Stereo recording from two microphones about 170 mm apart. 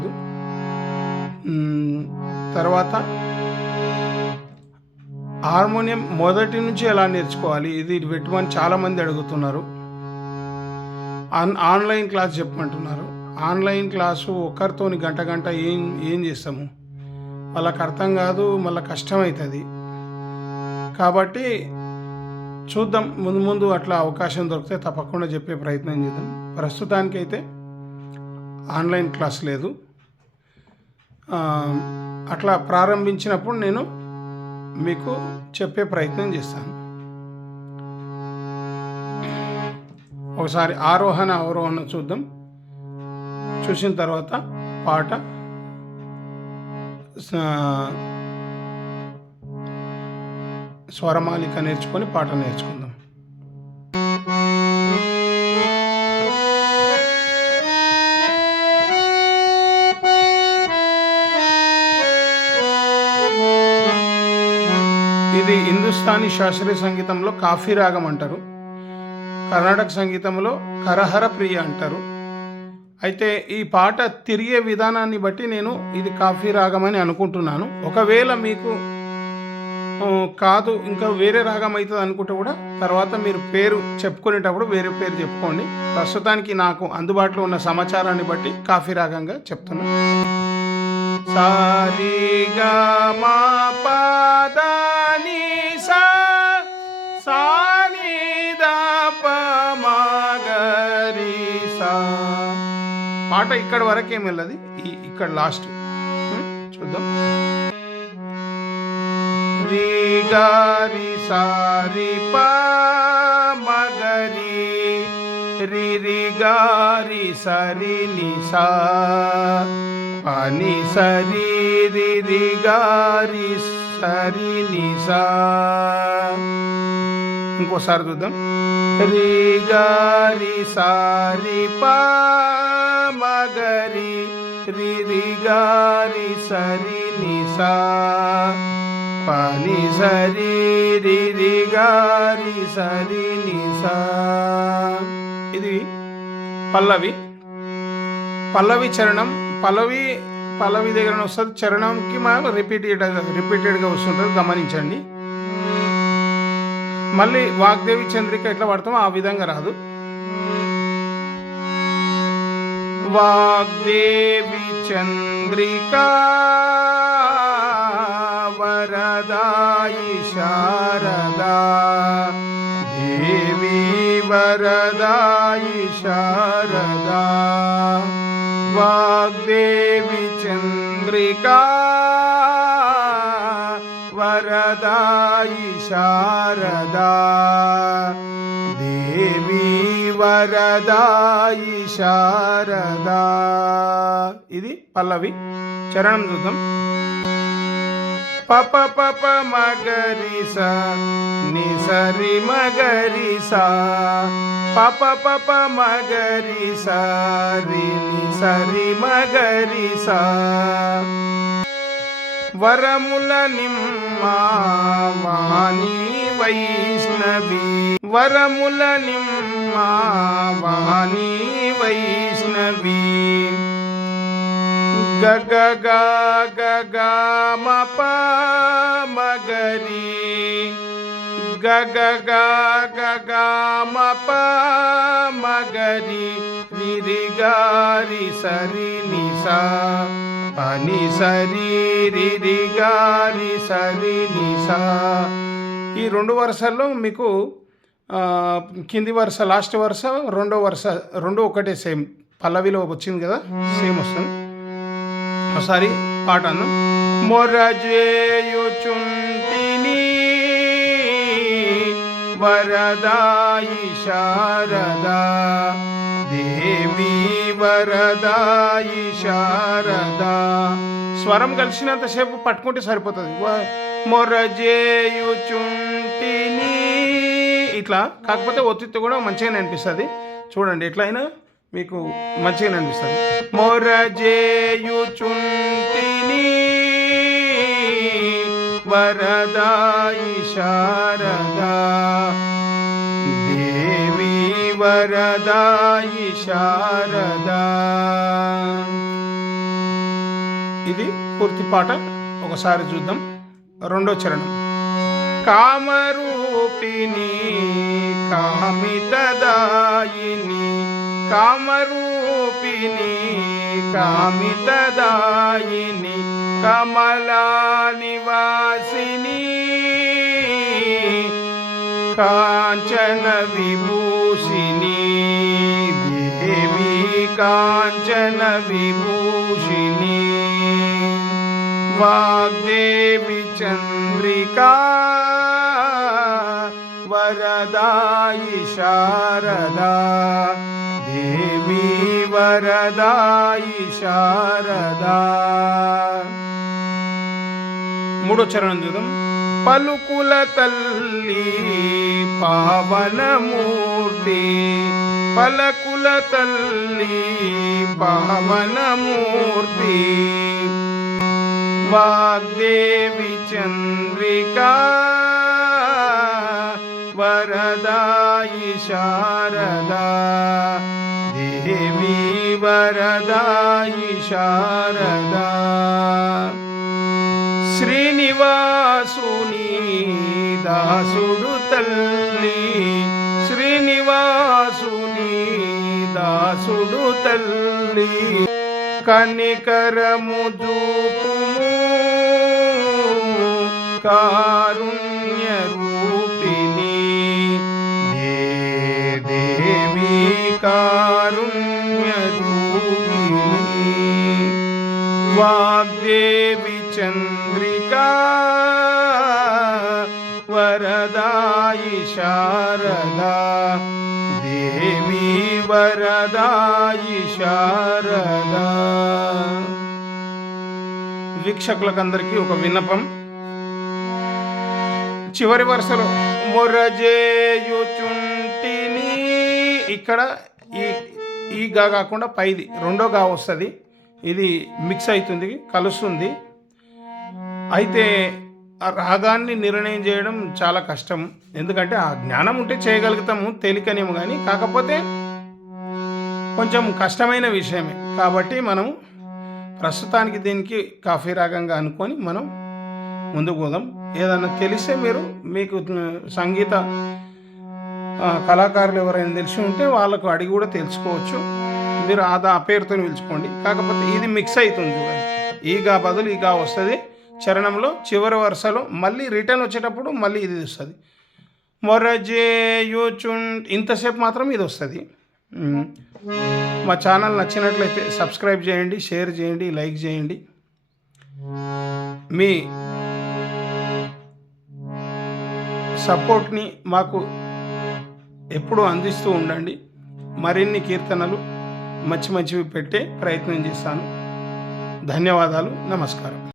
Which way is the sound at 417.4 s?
5° right (ahead or behind).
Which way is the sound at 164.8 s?
10° right (ahead or behind).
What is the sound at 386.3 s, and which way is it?
Mantra, 10° right (ahead or behind).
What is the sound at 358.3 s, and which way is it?
Music, centre (ahead or behind).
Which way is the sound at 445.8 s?
30° left (ahead or behind).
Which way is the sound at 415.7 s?
5° right (ahead or behind).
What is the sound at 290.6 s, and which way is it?
Music, 10° right (ahead or behind).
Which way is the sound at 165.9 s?
5° right (ahead or behind).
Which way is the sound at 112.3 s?
5° right (ahead or behind).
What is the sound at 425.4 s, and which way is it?
Speech, 5° right (ahead or behind).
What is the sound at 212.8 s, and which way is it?
Speech, 10° right (ahead or behind).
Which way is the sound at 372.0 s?
30° left (ahead or behind).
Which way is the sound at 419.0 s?
Centre (ahead or behind).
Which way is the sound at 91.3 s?
5° right (ahead or behind).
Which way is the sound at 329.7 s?
30° left (ahead or behind).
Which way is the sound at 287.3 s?
5° right (ahead or behind).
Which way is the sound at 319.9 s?
10° right (ahead or behind).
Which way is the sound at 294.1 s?
30° left (ahead or behind).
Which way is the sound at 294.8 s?
5° right (ahead or behind).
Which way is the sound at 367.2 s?
5° right (ahead or behind).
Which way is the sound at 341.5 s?
30° left (ahead or behind).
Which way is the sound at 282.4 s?
10° left (ahead or behind).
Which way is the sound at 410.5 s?
10° right (ahead or behind).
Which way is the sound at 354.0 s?
10° right (ahead or behind).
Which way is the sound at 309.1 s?
Centre (ahead or behind).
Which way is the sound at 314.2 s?
5° right (ahead or behind).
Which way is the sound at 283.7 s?
5° right (ahead or behind).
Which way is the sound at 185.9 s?
20° right (ahead or behind).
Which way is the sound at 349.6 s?
10° right (ahead or behind).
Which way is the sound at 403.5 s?
30° left (ahead or behind).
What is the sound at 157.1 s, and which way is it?
Speech, 10° right (ahead or behind).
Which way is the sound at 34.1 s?
25° left (ahead or behind).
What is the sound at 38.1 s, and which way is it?
Music, 25° left (ahead or behind).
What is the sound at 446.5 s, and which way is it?
Speech, 10° left (ahead or behind).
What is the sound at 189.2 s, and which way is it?
Mantra, 20° right (ahead or behind).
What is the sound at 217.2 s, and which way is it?
Mantra, 15° right (ahead or behind).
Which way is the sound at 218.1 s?
5° right (ahead or behind).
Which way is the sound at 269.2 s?
5° right (ahead or behind).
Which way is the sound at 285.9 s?
40° left (ahead or behind).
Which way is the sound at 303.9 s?
Centre (ahead or behind).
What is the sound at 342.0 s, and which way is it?
Music, 10° right (ahead or behind).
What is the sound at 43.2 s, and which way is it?
Music, 25° left (ahead or behind).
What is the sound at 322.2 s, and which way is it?
Music, 10° right (ahead or behind).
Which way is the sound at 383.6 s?
5° right (ahead or behind).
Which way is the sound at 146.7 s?
5° left (ahead or behind).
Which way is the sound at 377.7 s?
Centre (ahead or behind).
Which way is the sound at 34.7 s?
Centre (ahead or behind).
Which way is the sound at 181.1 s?
5° right (ahead or behind).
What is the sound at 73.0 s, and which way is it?
A man's voice, centre (ahead or behind).